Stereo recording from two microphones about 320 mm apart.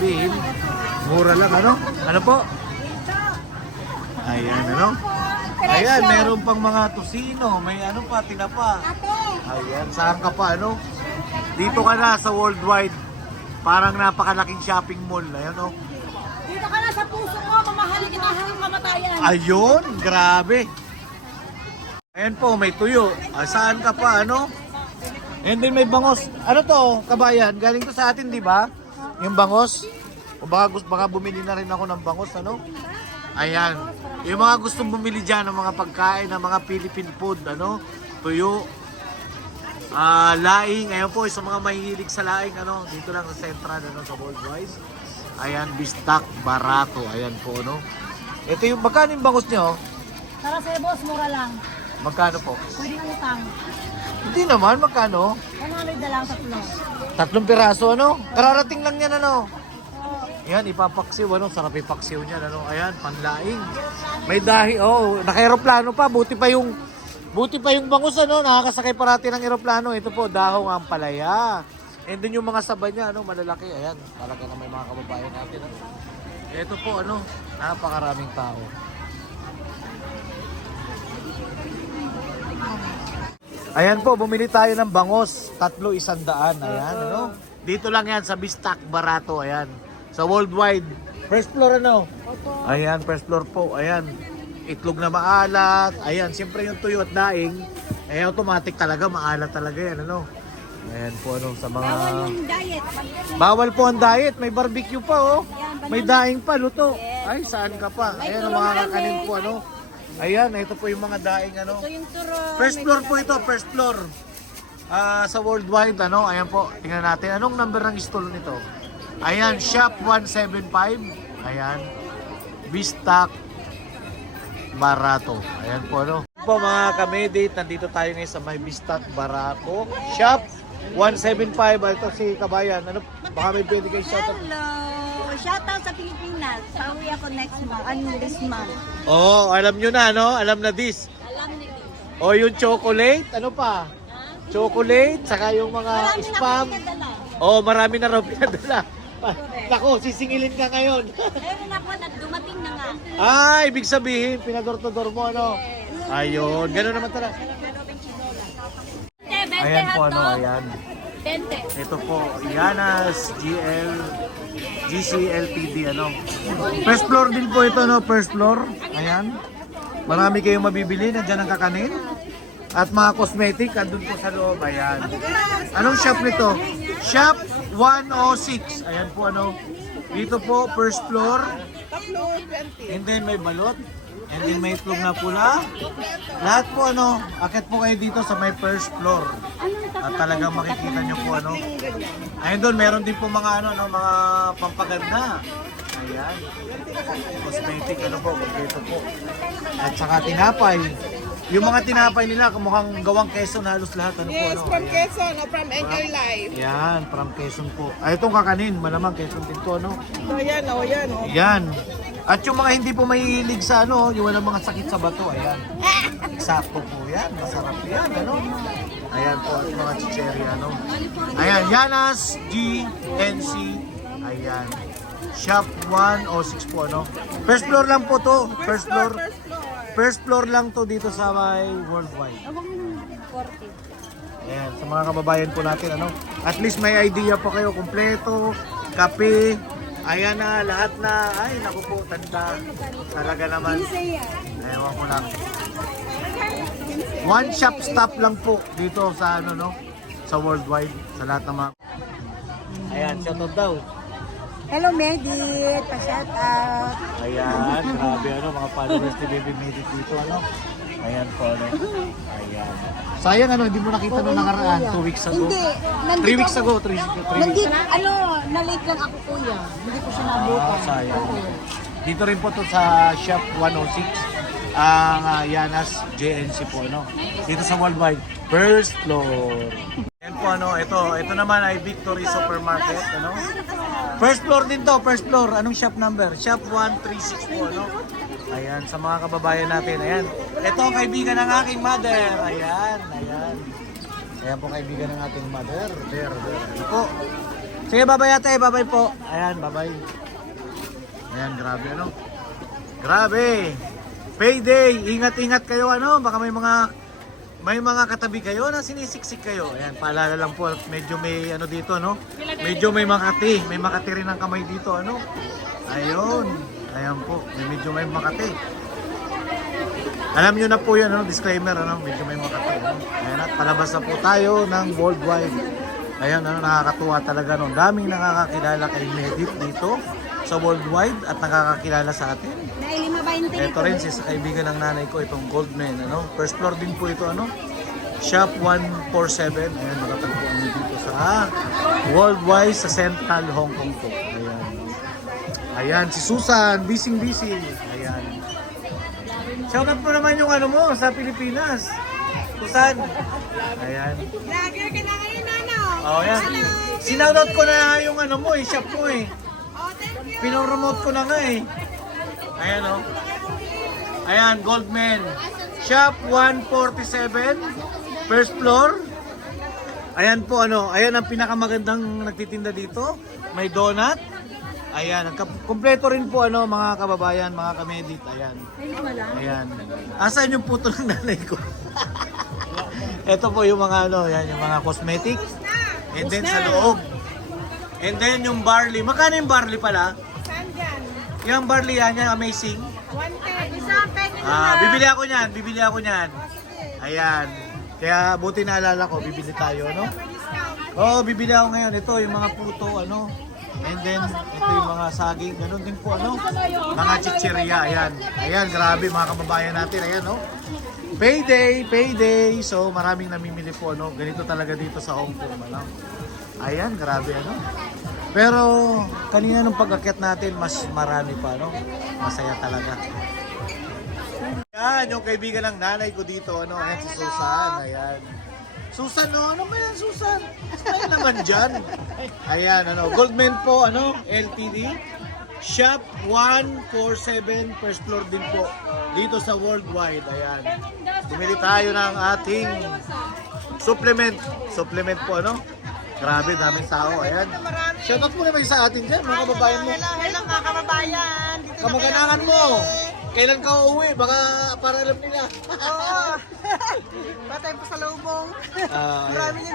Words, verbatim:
Mura lang, ano? Ano po? Ayan, ano? Ayan, meron pang mga tusino. May ano pa, tinapa. Ayan, saan ka pa, ano? Dito ka na sa Worldwide. Parang napakalaking shopping mall. Ayan, no? Dito ka na sa puso mo, mamahalin kita hanggang kamatayan. Ayun, grabe. Ayan po, may tuyo. Ah, saan ka pa, ano? And then may bangos. Ano to, kabayan? Galing to sa atin, di ba? Yung bangos. O baka, baka bumili na rin ako ng bangos, ano? Ayan. Yung mga gustong bumili dyan ng mga pagkain, ng mga Philippine food, ano? Tuyo. Uh, laing, ayun po, sa mga mahihilig sa laing, ano, dito lang sa Central, ano, sa Worldwide. Ayan, bistak, barato, ayan po, no. Ito yung, magkano yung bangos nyo? Para sa'yo, boss, mura lang. Magkano po? Pwedeng utang. Hindi naman, magkano? one hundred na lang, tatlo. Tatlong piraso, ano? Kararating lang yan, ano? Oh. Ayan, ipapaksiw, ano, sarap ipaksiw niyan, ano, ayan, panlaing. May dahi, oh, naka-aeroplano pa, buti pa yung Buti pa yung bangus, ano, nakakasakay parati ng eroplano. Ito po, dahong ang palaya. And then yung mga sabay niya, ano, malalaki. Ayan, talaga na may mga kababayan natin. Ano. Ito po, ano, napakaraming tao. Ayan po, bumili tayo ng bangus. Tatlo, isang daan. Ayan, ano. Dito lang yan sa Bistak, Barato. Ayan, sa Worldwide. First floor, ano. Ayan, first floor po. Ayan. Itlog na maalat. Ayan, siyempre yung tuyo at daing. Eh, automatic talaga, maalat talaga yan, ano. Ayan po, ano, sa mga... Bawal yung diet. Bawal po ang diet. May barbecue pa, oh. May daing pa, luto. Ay, saan ka pa? Ayan, ang mga kakanin po, ano. Ayan, ito po yung mga daing, ano. First floor po ito, first floor. Uh, sa Worldwide, ano. Ayan po, tingnan natin. Anong number ng stall nito? Ayan, shop one seven five. Ayan. Bistak Barato. Ayan po, ano. Po mga kamedate, nandito tayo ngayon sa may Bistak Barato. Shop one seven five. Ito si Kabayan. Ano, baka may pwede kayo shoutout. Hello! Shoutout sa Pilipinas. Pauwi ako next month. Ano, this month. Oh, alam nyo na, no? Alam na this. Alam na this. Oh, yung chocolate. Ano pa? Huh? Chocolate. Saka yung mga marami spam. Oh, marami na raw pinadala. Nako, sisingilin ka ngayon. Meron ako na dumating na nga. Ah, ibig sabihin, pinador-todor mo, ano? Yes. Ayun, gano'n naman talaga. Ayan po, ano, ayan. Ito po, Yanas G L, G C L T D, ano. First floor din po ito, no? First floor. Ayan. Marami kayong mabibili, nandiyan ang kakanin. At mga cosmetic, andun po sa loob, ayan. Anong shop nito? Shop one oh six. Ayan po, ano. Dito po, first floor. And then may balot. And then may itlog na pula. Lahat po, ano. Akit po kayo dito sa may first floor. At talagang makikita nyo po, ano. Ayun doon, meron din po mga, ano, ano mga pampaganda. Ayan. Cosmetic, ano po, dito po. At saka tinapay. Yung mga tinapay nila, mukhang gawang Quezon halos lahat. Ano yes, po, ano? From Quezon, no? From Enjoy Life. Yan, from Quezon po. Ay, itong kakanin, malamang Quezon din to, no? Ito, yan, o, oh, yan, o. Oh. Yan. At yung mga hindi po mahihilig sa, ano, yung walang mga sakit sa bato, ayan. Eksakto po yan, masarap yan, ano? Ayan po, at mga chicheri, ano? Ayan, Yanas G N C. Ayan. Shop one oh six po, ano? First floor lang po to. First floor. First floor lang to dito sa may Worldwide. Ayan, sa mga kababayan po natin, ano, at least may idea po kayo, kumpleto, kape, ayan na, lahat na, ay, naku po, tanda, talaga naman, ayaw ko lang. One shop stop lang po dito sa, ano, no, sa worldwide, sa lahat ng mga, ayan, shoutout daw. Hello, Medit, pa-shout out. Ayan, grabe, ano, mga followers ni Baby Medit dito, ano. Ayan po, ano. Ayan. Sayang, ano, hindi mo nakita nung nakaraan, two weeks ago. Hindi. Three weeks ago, three, three weeks ago. Ano, na-late lang ako, kuya. Hindi ko siya nabutan. Ah, sayang. Dito rin po to sa Shop one oh six, ang uh, Yanas J N C po, ano. Dito sa Worldwide, first floor. Ayan po, ano, ito, ito naman ay Victory Supermarket, ano. First floor din to, first floor. Anong shop number? Shop one three six po, ano. Ayan, sa mga kababayan natin, ayan. Ito ang kaibigan ng aking mother. Ayan, ayan. Ayan po kaibigan ng ating mother. There, there. Ito po. Sige, babay ate, babay po. Ayan, babay. Ayan, grabe, ano. Grabe. Payday. Ingat-ingat kayo, ano. Baka may mga may mga katabi kayo na sinisiksik kayo. Ayan, paalala lang po. Medyo may, ano dito, no. Medyo may makati. May makati rin ang kamay dito, ano. Ayun. Ayan po, may medyo may makati. Alam nyo na po yun, ano, disclaimer, ano, medyo may makati. Ano. Ayan, at palabas na po tayo ng worldwide. Ayan, ano, nakakatuwa talaga, no. Daming nakakakilala kay Medit dito sa worldwide at nakakakilala sa atin. Ito rin, si kaibigan ng nanay ko, itong Goldman, ano. First floor din po ito, ano. Shop one four seven. Ayan, matatagpuan nyo dito sa worldwide sa Central Hong Kong po. Ayan. Ayan, si Susan, busy-busy. Ayan. Shoutout mo naman yung ano mo sa Pilipinas. Susan. Ayan. Vlogger ka na ngayon, ano? Oh, ayan. Sinoutout ko na yung ano mo, eh, shop mo eh. Oh, thank you. Pinopromote ko na nga eh. Ayan, oh. Ayan, Goldman. Shop one forty-seven. First floor. Ayan po, ano. Ayan ang pinakamagandang nagtitinda dito. May donut. Ayan, kompleto rin po, ano, mga kababayan, mga kamedit. Ayan. Ayan. Asan yung puto ng nanay ko? Ito po yung mga, ano, yan, yung mga cosmetic. And then sa loob. And then yung barley. Magkano yung barley pala? Saan dyan? Yung barley yan, yan, amazing. one ten. Ah, bibili ako niyan, bibili ako niyan. Ayan. Kaya buti naalala ko, bibili tayo, no? Oo, oh, bibili ako ngayon. Ito, yung mga puto, ano. And then, ito yung mga saging, ganun din po, ano, mga chichirya, ayan. Ayan, grabe mga kababayan natin, ayan, no. Payday, payday. So, maraming namimili po, ano, ganito talaga dito sa Hong Kong, ano. Ayan, grabe, ano. Pero, kanina nung pag-akyat natin, mas marami pa, ano. Masaya talaga. Ayan, yung kaibigan ng nanay ko dito, ano, ayan, si Susan, ayan. Susan, no? Ano ba yan, Susan? Smile naman dyan. Ayan, ano, Goldman po, ano, L T D. Shop one forty-seven, first floor din po. Dito sa Worldwide, ayan. Bumili tayo ng ating supplement. Supplement po, ano? Grabe, daming tao, ayan. Shoutout mo naman sa atin dyan, mga kababayan mo. Hello, mga kababayan. Kamag-anakan mo. Kailan ka uuwi? Baka para alam nila. Oo. Patay po sa lubong. Uh, Marami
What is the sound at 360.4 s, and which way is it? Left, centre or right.
A man's voice, centre.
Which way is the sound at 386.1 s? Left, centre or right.
Centre.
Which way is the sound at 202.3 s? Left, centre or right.
Left.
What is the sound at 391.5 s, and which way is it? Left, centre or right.
Speech, centre.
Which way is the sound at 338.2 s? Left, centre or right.
Centre.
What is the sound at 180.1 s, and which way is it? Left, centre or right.
A man's voice, centre.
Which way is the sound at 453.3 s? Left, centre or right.
Centre.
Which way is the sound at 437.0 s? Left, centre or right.
Centre.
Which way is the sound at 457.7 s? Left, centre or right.
Centre.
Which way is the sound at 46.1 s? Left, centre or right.
Centre.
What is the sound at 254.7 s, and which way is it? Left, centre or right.
Speech, centre.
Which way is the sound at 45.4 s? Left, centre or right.
Centre.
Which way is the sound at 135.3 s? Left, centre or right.
Centre.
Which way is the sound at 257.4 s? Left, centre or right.
Centre.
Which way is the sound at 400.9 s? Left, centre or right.
Centre.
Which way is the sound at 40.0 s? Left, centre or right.
Centre.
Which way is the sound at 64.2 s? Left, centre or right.
Centre.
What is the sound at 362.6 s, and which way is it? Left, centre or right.
A man's voice, centre.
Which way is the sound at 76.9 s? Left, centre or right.
Right.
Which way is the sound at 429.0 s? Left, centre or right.
Centre.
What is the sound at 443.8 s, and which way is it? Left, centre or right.
Speech, centre.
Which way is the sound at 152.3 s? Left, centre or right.
Centre.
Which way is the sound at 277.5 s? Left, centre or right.
Centre.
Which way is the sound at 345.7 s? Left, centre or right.
Centre.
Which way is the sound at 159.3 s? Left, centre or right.
Centre.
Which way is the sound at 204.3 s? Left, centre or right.
Right.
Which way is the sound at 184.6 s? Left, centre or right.
Centre.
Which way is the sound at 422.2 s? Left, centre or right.
Centre.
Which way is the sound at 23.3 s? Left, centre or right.
Centre.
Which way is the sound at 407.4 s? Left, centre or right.
Centre.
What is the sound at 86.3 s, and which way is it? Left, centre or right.
Speech, left.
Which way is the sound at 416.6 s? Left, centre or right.
Centre.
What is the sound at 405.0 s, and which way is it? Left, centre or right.
Speech, centre.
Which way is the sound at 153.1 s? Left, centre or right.
Centre.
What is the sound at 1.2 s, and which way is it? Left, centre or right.
Speech, right.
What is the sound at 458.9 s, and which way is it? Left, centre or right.
Speech, centre.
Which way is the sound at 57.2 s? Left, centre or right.
Centre.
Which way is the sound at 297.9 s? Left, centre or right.
Centre.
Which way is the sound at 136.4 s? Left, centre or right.
Centre.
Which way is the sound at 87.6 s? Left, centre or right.
Centre.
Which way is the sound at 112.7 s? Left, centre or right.
Centre.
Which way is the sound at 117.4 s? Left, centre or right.
Left.